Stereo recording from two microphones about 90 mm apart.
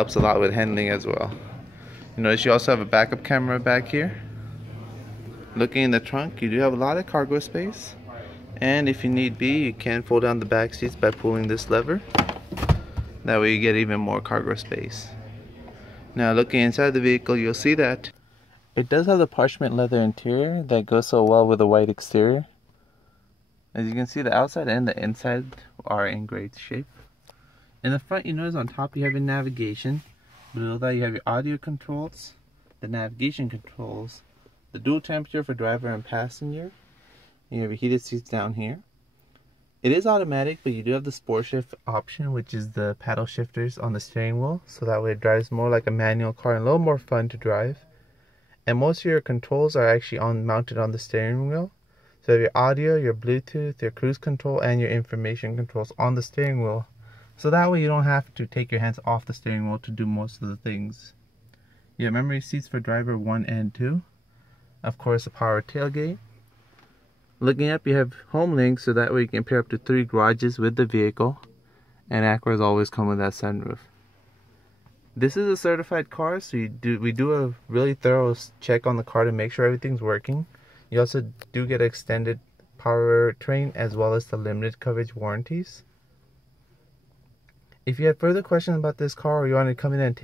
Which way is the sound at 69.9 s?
25° left (ahead or behind).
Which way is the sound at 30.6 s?
65° right (ahead or behind).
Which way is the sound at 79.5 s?
15° left (ahead or behind).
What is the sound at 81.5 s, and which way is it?
Speech, 30° left (ahead or behind).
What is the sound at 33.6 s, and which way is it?
Speech, 40° right (ahead or behind).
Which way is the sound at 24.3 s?
20° left (ahead or behind).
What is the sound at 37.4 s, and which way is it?
Speech, 75° right (ahead or behind).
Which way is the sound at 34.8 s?
90° right.